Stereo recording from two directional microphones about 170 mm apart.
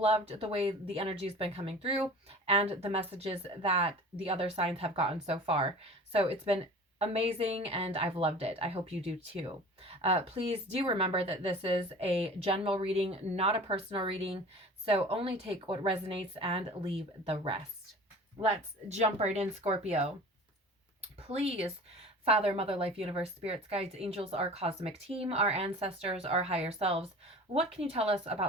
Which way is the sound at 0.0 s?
35° right (ahead or behind).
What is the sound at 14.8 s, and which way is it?
A woman's voice, 35° right (ahead or behind).